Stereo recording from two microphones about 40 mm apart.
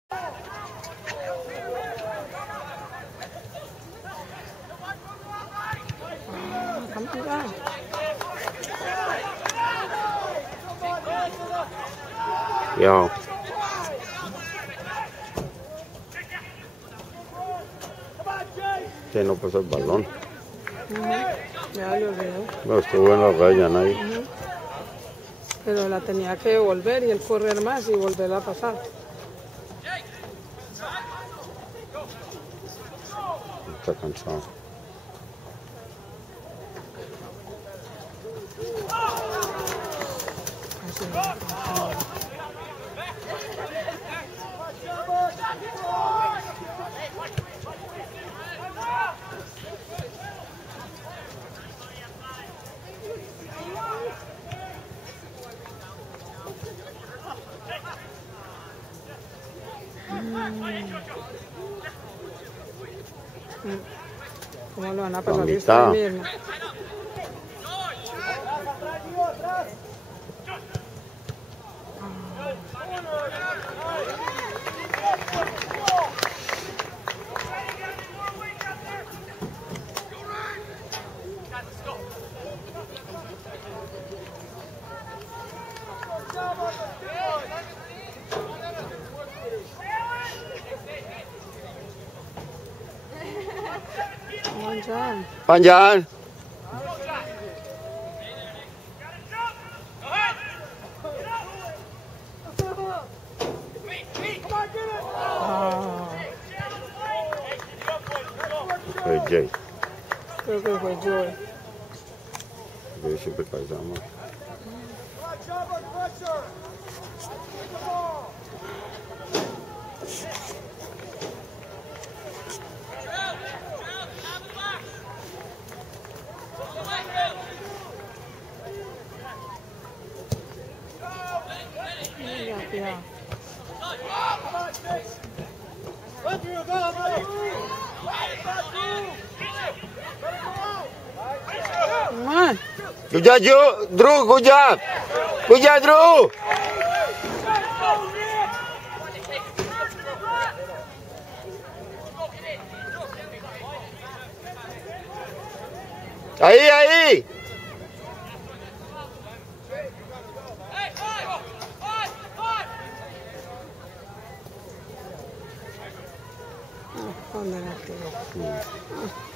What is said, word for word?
Không ăn ra. Vô. Se no pasa el balón. Uh-huh. Ya lo veo. No, estuvo en la raya, ahí. Uh-huh. Pero la tenía que devolver y él correr más y volverla a pasar. Está cansado. ¿Cómo lo van a pasar esta mismo? Panjang. Fue Jay. Creo que fue Joy. Yo siempre cansamos. Yeah. Come on. Good job, Drew. Good job. Good job, Drew. Ahí, ahí. ¿Dónde la tengo?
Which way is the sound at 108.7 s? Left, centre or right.
Left.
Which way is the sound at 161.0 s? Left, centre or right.
Centre.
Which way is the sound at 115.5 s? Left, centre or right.
Left.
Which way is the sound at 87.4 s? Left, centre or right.
Centre.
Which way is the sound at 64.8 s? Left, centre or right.
Centre.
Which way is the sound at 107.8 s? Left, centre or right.
Left.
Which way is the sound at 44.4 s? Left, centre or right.
Left.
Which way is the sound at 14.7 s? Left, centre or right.
Centre.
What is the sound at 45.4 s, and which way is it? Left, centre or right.
Run, left.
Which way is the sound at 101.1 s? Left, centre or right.
Left.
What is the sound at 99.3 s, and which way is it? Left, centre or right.
Vehicle, left.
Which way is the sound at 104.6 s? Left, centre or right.
Left.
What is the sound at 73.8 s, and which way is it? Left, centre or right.
Run, left.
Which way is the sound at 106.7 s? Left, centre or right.
Left.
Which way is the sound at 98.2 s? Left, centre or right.
Left.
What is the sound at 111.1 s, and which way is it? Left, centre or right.
Speech, centre.